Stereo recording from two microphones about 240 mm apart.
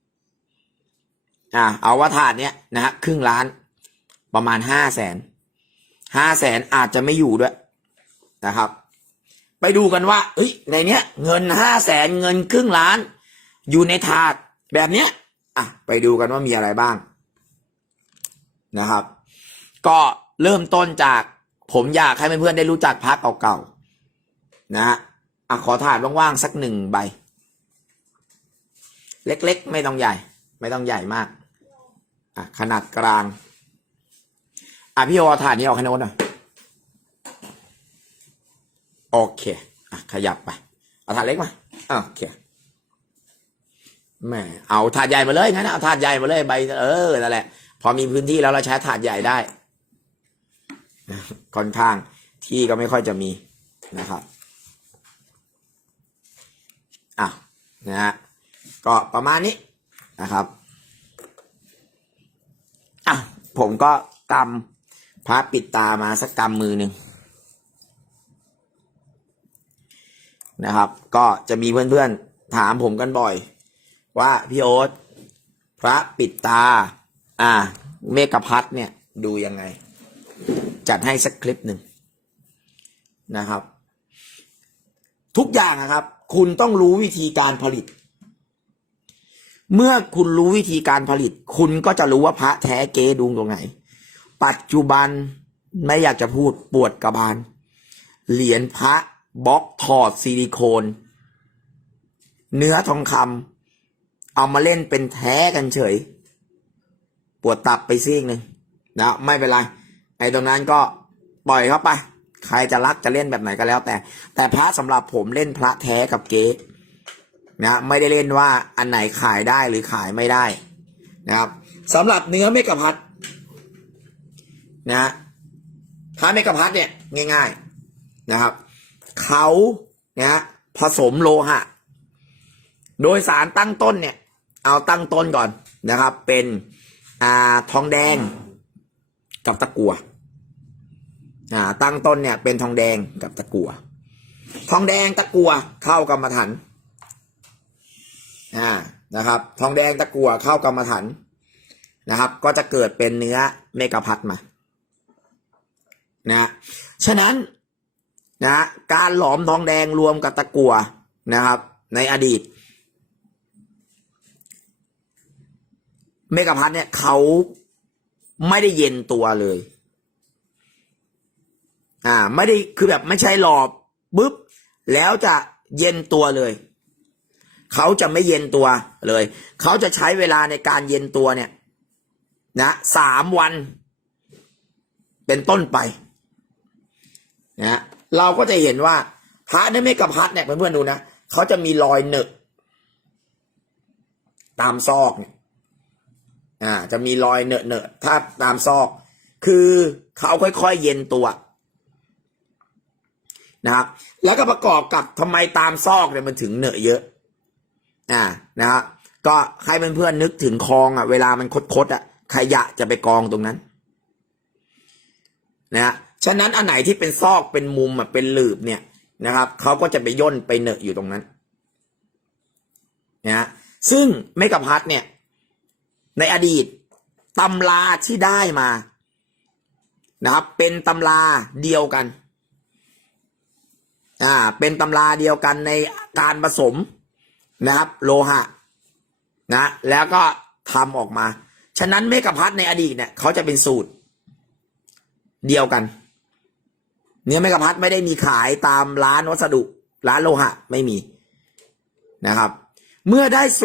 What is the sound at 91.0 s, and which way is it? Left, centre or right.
Speech, left.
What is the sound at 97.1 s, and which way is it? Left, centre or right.
Speech, left.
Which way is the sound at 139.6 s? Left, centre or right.
Centre.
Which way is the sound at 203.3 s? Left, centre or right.
Centre.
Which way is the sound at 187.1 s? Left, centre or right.
Centre.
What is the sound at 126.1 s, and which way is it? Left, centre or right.
Speech, centre.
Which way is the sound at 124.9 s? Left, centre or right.
Centre.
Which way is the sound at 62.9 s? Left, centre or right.
Centre.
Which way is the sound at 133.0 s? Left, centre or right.
Centre.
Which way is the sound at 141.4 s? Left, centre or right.
Centre.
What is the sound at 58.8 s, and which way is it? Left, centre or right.
Speech, centre.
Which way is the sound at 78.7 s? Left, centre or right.
Centre.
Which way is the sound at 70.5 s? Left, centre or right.
Centre.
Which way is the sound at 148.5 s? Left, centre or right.
Centre.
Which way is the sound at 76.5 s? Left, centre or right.
Centre.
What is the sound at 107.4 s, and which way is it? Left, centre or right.
Speech, centre.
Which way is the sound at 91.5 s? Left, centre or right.
Centre.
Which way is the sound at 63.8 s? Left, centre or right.
Centre.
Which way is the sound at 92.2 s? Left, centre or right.
Centre.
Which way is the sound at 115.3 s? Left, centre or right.
Centre.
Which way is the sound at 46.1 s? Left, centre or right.
Centre.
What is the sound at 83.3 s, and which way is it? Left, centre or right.
Speech, centre.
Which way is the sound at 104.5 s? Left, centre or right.
Centre.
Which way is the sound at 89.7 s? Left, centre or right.
Centre.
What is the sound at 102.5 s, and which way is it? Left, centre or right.
Speech, centre.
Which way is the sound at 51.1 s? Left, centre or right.
Centre.